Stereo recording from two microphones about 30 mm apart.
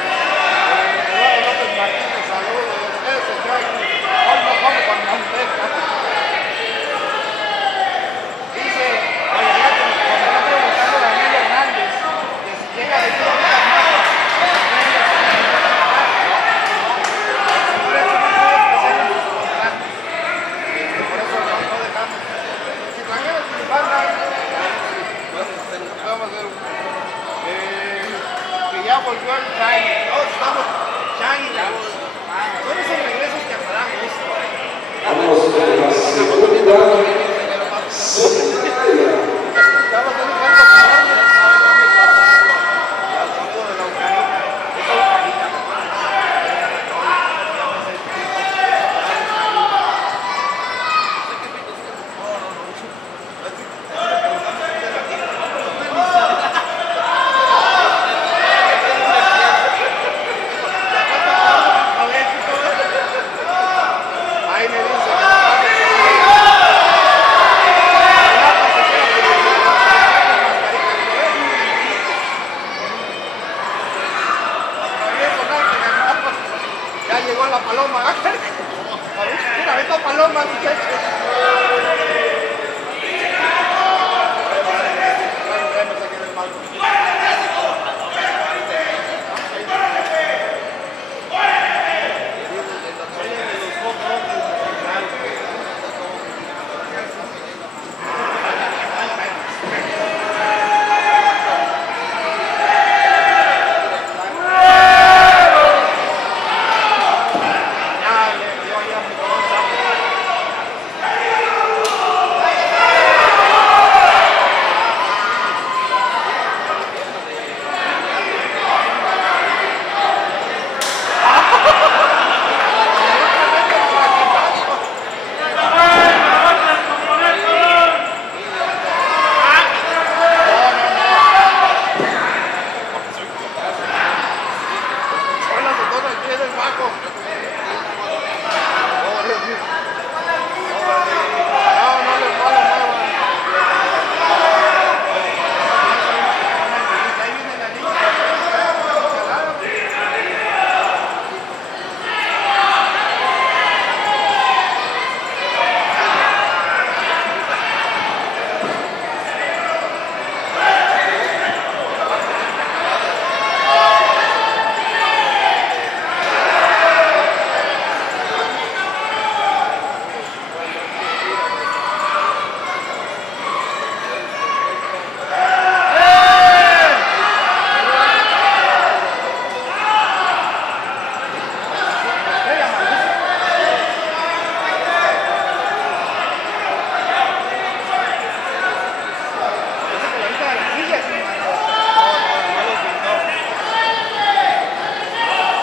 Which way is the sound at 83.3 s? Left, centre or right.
Centre.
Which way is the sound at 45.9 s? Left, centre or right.
Centre.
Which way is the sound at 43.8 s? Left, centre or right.
Centre.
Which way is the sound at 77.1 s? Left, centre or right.
Right.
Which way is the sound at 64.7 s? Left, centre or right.
Centre.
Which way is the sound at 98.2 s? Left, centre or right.
Centre.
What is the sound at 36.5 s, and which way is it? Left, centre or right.
Basketball bounce, right.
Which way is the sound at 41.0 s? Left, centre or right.
Centre.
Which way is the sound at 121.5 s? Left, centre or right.
Right.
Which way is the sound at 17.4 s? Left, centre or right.
Centre.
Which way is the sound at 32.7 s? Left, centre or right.
Centre.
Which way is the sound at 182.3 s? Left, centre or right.
Centre.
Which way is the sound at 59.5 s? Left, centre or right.
Centre.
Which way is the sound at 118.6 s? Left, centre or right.
Centre.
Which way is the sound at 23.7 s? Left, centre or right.
Centre.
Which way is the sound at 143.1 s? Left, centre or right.
Centre.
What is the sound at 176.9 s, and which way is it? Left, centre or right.
Run, centre.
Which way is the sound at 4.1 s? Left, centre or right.
Centre.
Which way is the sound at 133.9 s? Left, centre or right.
Centre.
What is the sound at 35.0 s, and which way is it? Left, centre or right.
A man's voice, centre.